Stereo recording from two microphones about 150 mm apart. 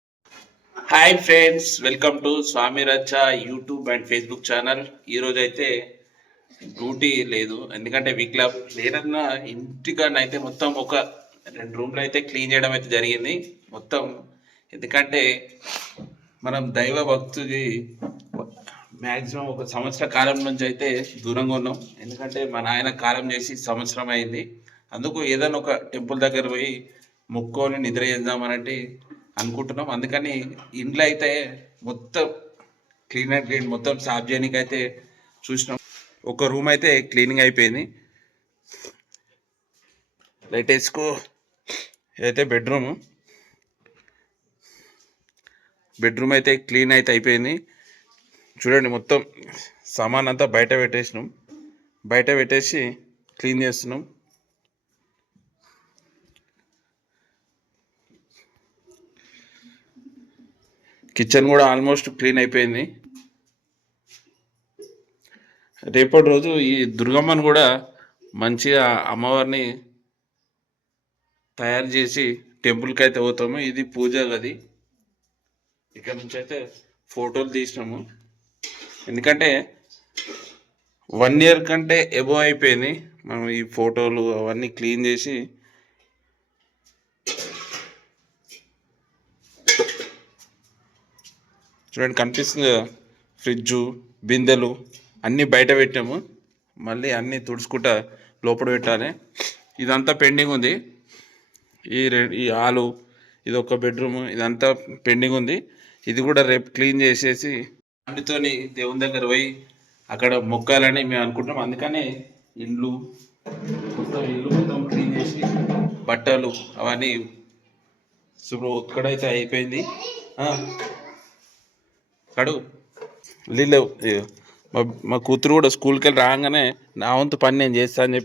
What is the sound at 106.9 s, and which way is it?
Speech, 30° left (ahead or behind).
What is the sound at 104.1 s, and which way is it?
A man's voice, 30° left (ahead or behind).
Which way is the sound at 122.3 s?
10° left (ahead or behind).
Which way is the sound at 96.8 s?
10° left (ahead or behind).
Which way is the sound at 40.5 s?
35° left (ahead or behind).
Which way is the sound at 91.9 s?
Centre (ahead or behind).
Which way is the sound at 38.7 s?
20° left (ahead or behind).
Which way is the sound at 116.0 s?
5° left (ahead or behind).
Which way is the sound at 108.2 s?
5° left (ahead or behind).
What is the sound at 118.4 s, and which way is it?
A man's voice, 15° left (ahead or behind).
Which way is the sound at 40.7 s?
15° left (ahead or behind).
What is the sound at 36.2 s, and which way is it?
A man's voice, 15° left (ahead or behind).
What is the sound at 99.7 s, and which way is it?
A man's voice, 20° left (ahead or behind).